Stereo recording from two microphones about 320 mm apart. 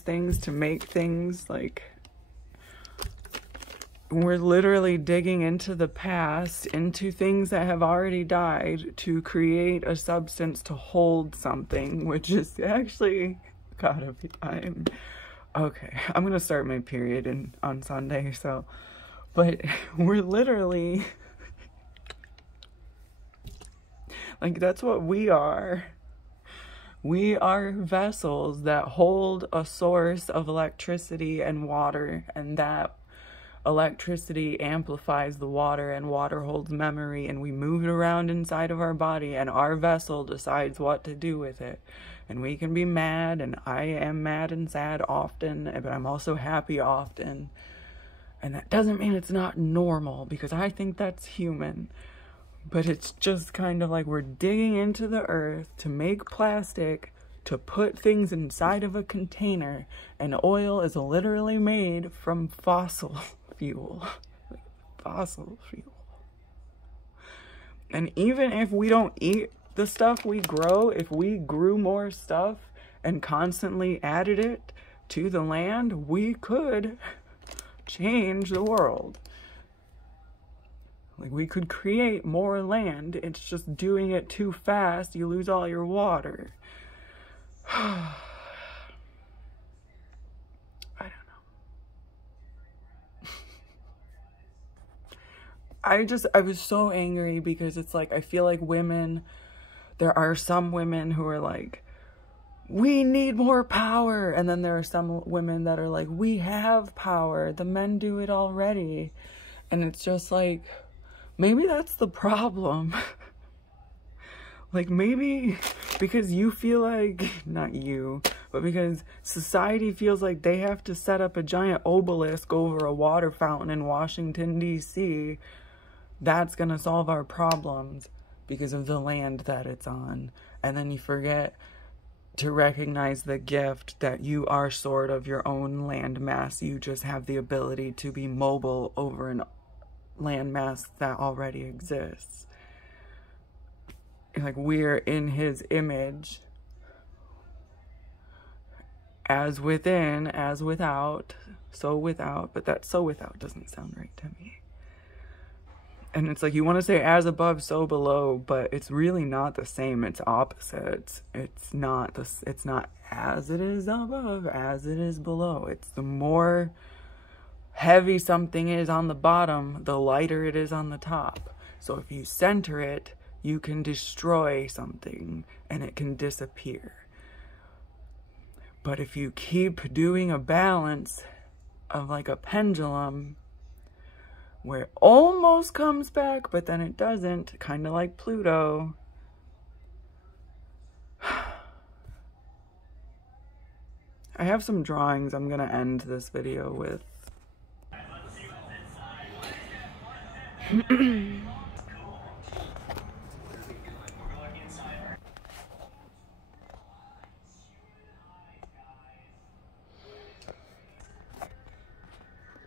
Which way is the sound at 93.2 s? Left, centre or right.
Centre.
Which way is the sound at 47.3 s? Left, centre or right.
Centre.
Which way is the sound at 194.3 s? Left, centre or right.
Centre.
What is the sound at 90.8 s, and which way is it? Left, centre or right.
Whispering, centre.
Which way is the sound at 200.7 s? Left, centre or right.
Centre.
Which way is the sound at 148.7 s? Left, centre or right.
Centre.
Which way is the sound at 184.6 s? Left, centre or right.
Centre.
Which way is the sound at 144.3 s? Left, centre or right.
Centre.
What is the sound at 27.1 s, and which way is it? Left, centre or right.
Speech, centre.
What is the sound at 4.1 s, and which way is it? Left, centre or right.
Speech, centre.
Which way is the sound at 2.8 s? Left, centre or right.
Right.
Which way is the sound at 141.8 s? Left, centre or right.
Centre.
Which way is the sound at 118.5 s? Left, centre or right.
Centre.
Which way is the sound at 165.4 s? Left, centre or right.
Centre.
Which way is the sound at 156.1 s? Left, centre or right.
Centre.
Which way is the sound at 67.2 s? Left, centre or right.
Centre.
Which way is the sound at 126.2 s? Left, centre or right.
Centre.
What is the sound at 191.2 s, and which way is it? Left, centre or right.
Sigh, centre.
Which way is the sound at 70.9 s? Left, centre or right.
Centre.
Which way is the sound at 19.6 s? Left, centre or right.
Centre.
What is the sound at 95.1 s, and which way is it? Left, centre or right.
A woman's voice, centre.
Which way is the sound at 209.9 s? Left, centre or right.
Centre.